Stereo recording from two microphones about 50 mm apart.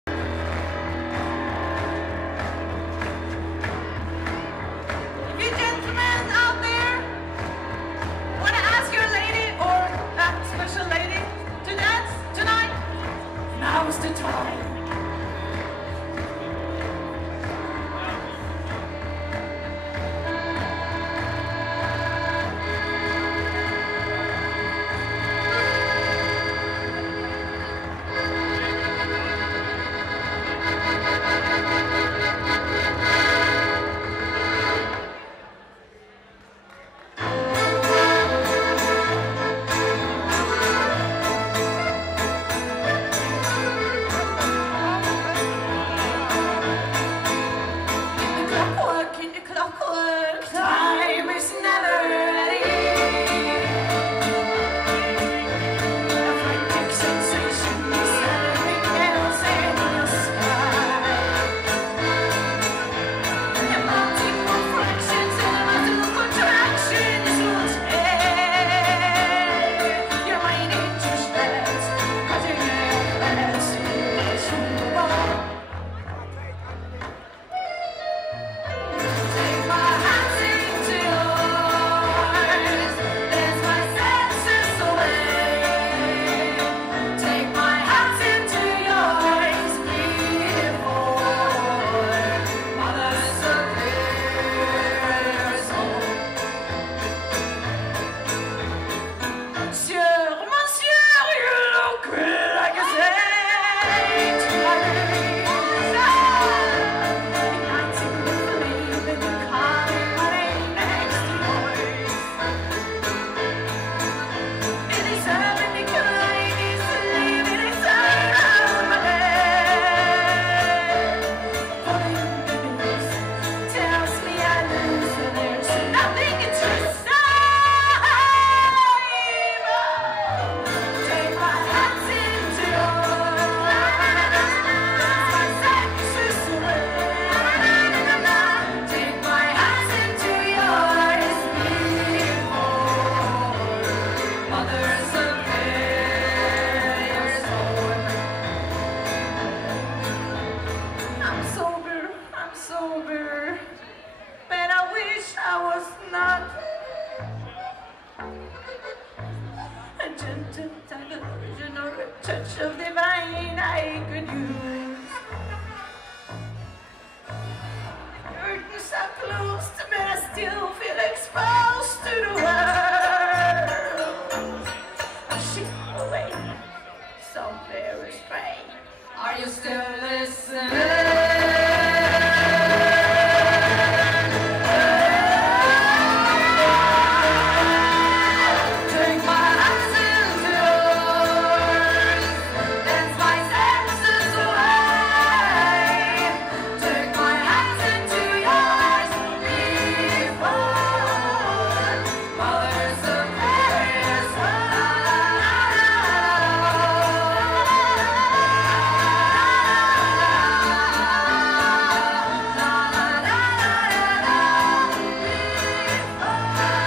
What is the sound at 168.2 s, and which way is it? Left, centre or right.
Music, centre.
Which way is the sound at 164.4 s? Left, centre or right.
Centre.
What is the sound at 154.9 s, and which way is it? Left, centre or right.
Female singing, right.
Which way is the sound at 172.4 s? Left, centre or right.
Centre.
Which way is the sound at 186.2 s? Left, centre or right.
Centre.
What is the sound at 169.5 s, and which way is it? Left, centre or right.
Music, left.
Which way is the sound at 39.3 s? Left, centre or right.
Right.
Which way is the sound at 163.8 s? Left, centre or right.
Centre.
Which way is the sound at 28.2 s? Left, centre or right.
Centre.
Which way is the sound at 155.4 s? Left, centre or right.
Centre.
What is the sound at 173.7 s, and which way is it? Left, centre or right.
Music, centre.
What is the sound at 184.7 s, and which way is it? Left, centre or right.
Vehicle, centre.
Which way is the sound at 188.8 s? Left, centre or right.
Left.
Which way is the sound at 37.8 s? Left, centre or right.
Centre.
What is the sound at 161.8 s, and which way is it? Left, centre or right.
Music, left.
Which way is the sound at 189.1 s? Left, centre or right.
Centre.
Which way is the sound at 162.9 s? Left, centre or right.
Centre.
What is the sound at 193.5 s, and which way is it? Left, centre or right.
Music, centre.